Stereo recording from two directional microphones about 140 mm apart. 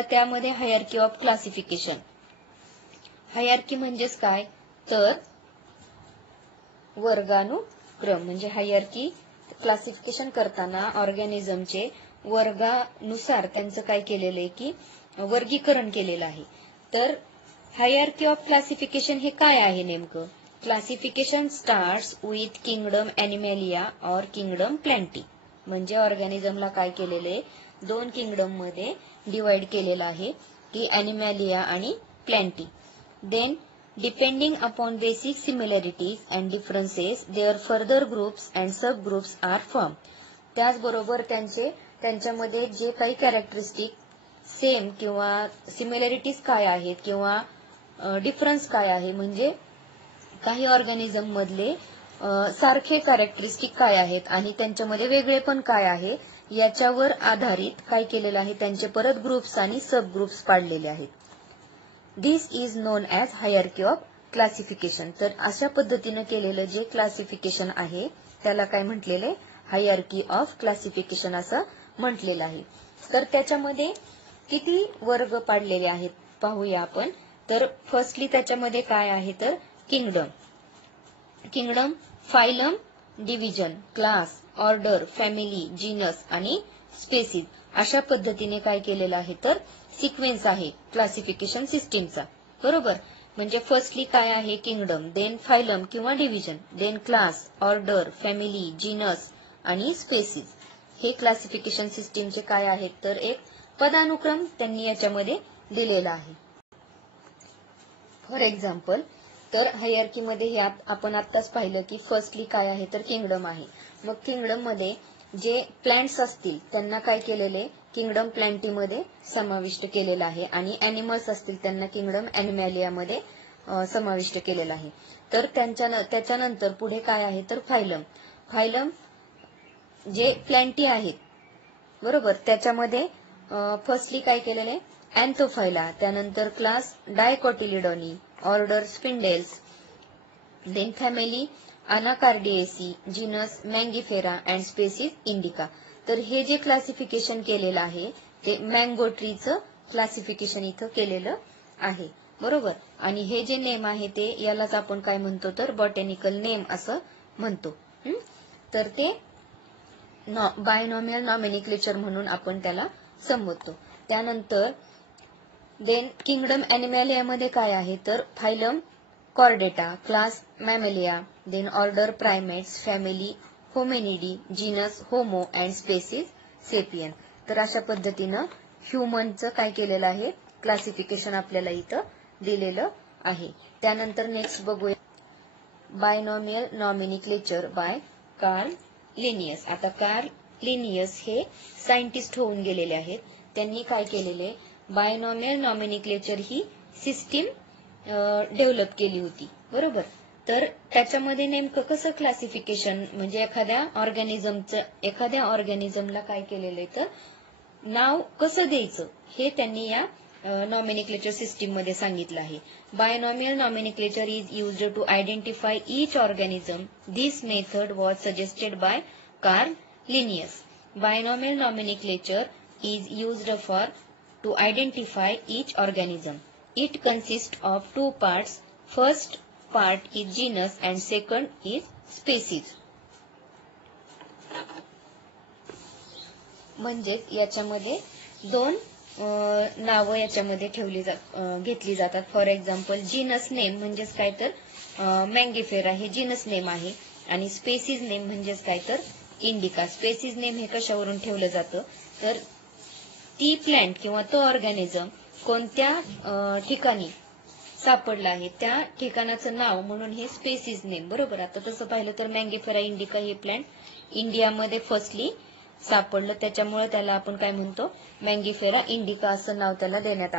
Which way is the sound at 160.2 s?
25° left (ahead or behind).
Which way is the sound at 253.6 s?
50° left (ahead or behind).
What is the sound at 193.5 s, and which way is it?
A woman's voice, 35° left (ahead or behind).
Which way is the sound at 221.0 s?
50° left (ahead or behind).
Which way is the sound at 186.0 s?
30° left (ahead or behind).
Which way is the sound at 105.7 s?
25° left (ahead or behind).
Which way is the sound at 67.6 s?
20° left (ahead or behind).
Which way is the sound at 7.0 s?
35° left (ahead or behind).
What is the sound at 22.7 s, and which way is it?
A woman's voice, 40° left (ahead or behind).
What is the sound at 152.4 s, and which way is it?
A woman's voice, 35° left (ahead or behind).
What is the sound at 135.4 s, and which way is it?
A woman's voice, 25° left (ahead or behind).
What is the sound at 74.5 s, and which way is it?
A woman's voice, 20° left (ahead or behind).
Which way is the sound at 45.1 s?
35° left (ahead or behind).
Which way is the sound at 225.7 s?
45° left (ahead or behind).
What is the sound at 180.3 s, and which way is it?
A woman's voice, 20° left (ahead or behind).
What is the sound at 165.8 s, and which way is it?
A woman's voice, 35° left (ahead or behind).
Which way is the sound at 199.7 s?
70° left (ahead or behind).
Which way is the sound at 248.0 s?
50° left (ahead or behind).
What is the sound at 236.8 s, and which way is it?
A woman's voice, 35° left (ahead or behind).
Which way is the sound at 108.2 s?
25° left (ahead or behind).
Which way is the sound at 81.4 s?
40° left (ahead or behind).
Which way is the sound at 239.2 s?
55° left (ahead or behind).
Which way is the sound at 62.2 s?
30° left (ahead or behind).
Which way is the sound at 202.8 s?
50° left (ahead or behind).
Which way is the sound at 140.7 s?
30° left (ahead or behind).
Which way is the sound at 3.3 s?
50° left (ahead or behind).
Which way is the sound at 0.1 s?
40° left (ahead or behind).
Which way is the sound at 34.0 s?
40° left (ahead or behind).